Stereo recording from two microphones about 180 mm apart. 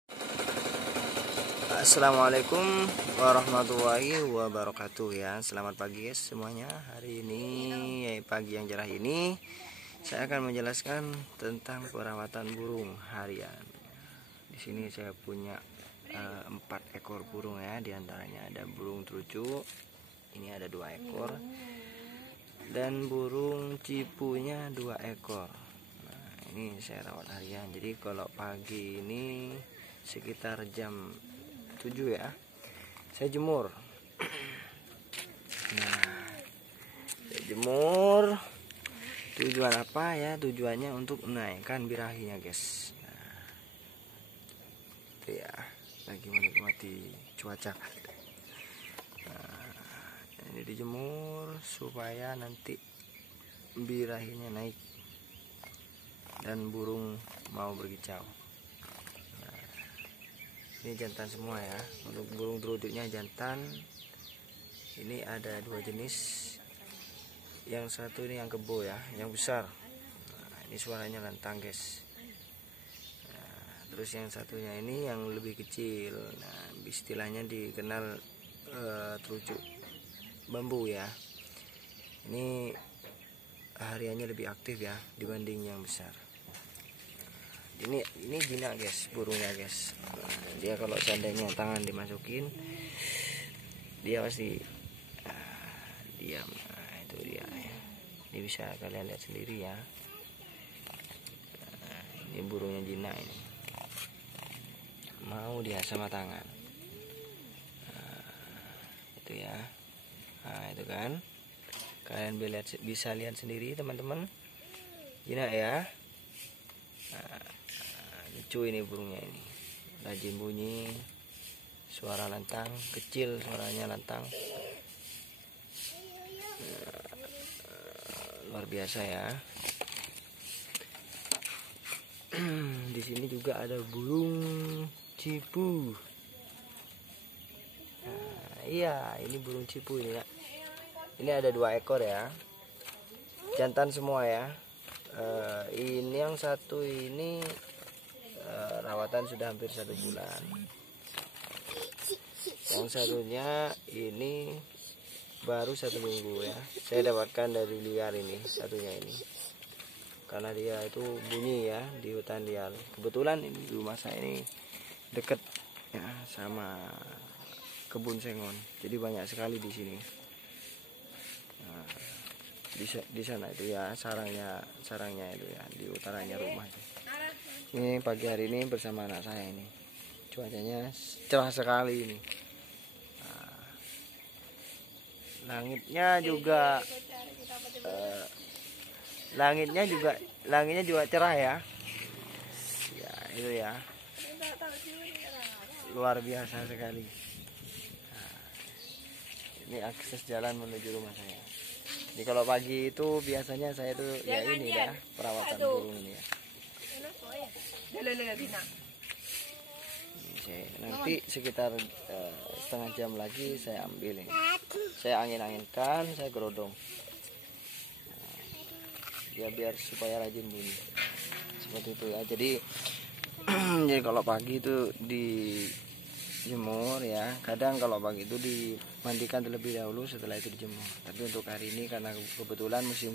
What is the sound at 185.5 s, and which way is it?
Speech, 5° right (ahead or behind).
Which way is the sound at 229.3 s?
Centre (ahead or behind).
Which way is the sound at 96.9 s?
10° right (ahead or behind).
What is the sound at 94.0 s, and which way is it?
Speech, 5° right (ahead or behind).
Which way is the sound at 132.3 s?
Centre (ahead or behind).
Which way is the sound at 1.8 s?
Centre (ahead or behind).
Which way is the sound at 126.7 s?
Centre (ahead or behind).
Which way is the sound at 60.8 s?
Centre (ahead or behind).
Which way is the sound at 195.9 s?
5° left (ahead or behind).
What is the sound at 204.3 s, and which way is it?
Speech, 35° right (ahead or behind).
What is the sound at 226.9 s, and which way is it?
Speech, centre (ahead or behind).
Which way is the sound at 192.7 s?
Centre (ahead or behind).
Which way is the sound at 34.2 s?
5° left (ahead or behind).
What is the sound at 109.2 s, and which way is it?
Speech, centre (ahead or behind).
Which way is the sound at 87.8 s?
Centre (ahead or behind).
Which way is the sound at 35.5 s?
10° right (ahead or behind).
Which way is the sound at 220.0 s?
10° left (ahead or behind).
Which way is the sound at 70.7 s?
Centre (ahead or behind).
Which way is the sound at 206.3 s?
20° right (ahead or behind).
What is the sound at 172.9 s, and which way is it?
Speech, 10° right (ahead or behind).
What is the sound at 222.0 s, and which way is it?
Speech, centre (ahead or behind).